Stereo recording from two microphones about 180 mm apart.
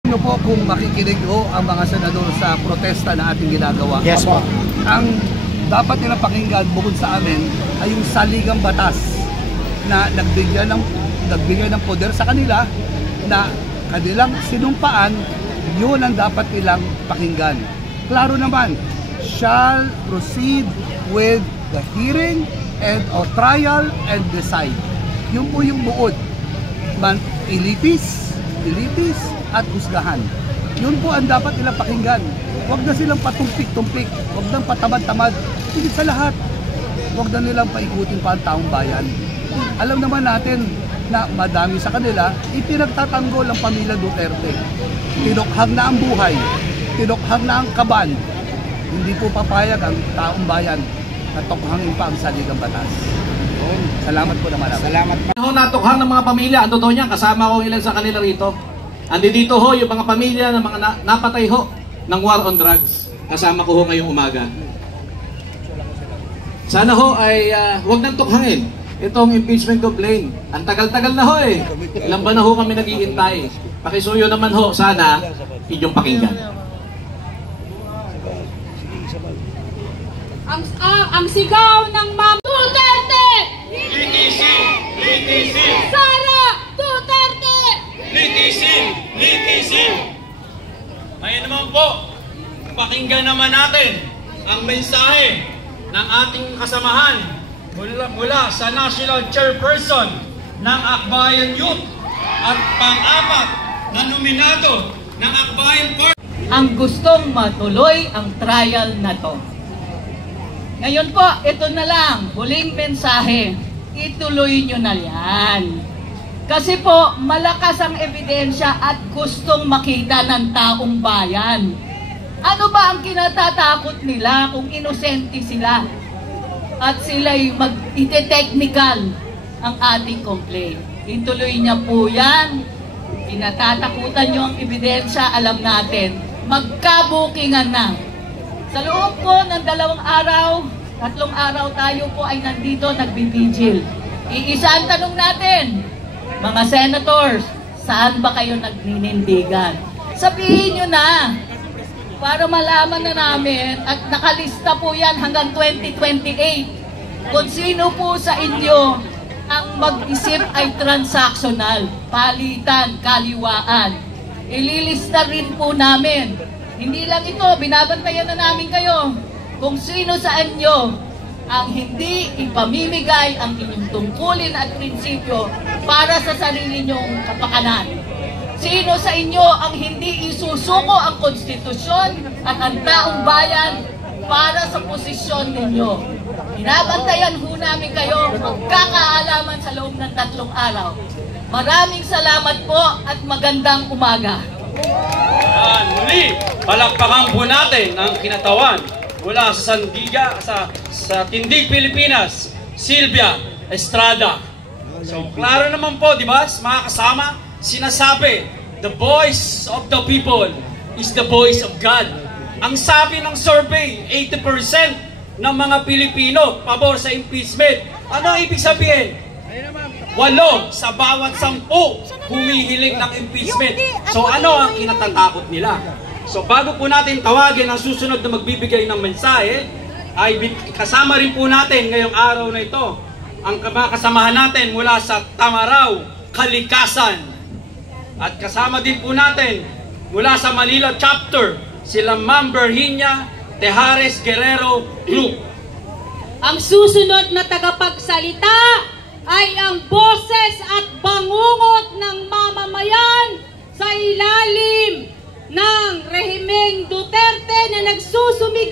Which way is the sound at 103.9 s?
60° left (ahead or behind).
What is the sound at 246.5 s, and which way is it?
Speech, 5° right (ahead or behind).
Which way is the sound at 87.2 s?
45° left (ahead or behind).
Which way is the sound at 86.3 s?
15° left (ahead or behind).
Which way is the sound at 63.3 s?
55° left (ahead or behind).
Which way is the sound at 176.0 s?
Centre (ahead or behind).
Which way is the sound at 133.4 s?
5° left (ahead or behind).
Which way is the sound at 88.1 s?
60° left (ahead or behind).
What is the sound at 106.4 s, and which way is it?
A man's voice, centre (ahead or behind).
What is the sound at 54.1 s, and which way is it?
Speech, 20° right (ahead or behind).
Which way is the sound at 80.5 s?
15° right (ahead or behind).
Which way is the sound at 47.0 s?
25° right (ahead or behind).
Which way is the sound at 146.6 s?
Centre (ahead or behind).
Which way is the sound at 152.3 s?
5° left (ahead or behind).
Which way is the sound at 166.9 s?
5° left (ahead or behind).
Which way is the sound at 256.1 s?
5° right (ahead or behind).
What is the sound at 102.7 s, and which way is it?
Speech, 40° left (ahead or behind).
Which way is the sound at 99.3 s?
15° left (ahead or behind).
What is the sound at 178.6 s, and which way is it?
Speech, centre (ahead or behind).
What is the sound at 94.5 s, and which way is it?
A man's voice, 55° left (ahead or behind).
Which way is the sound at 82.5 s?
30° left (ahead or behind).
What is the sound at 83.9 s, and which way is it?
Crowd, 25° left (ahead or behind).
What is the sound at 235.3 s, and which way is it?
A man's voice, centre (ahead or behind).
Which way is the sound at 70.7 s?
10° right (ahead or behind).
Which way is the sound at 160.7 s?
Centre (ahead or behind).